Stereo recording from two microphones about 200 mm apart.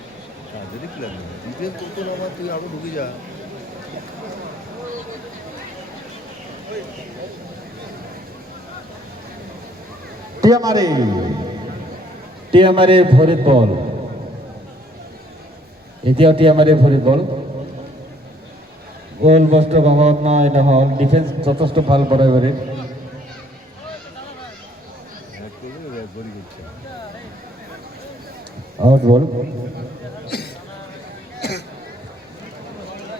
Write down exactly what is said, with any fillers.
কাজেরই প্ল্যান নেই, ডিটেলস করতো না আমার, তুই আরও ঢুকে যা। টিয়ামারি টিয়ামারির ভরিত বল, এতিয়াও টিয়ামারিৰ ভৰিত বল। গোল বস্তু ভাবত নাই নহ'ল, ডিফেন্স যথেষ্ট ভাল বৰাবৰীৰ। আউট বল।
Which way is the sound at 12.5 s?
25° right (ahead or behind).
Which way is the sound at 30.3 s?
50° left (ahead or behind).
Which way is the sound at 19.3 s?
35° right (ahead or behind).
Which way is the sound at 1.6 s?
45° left (ahead or behind).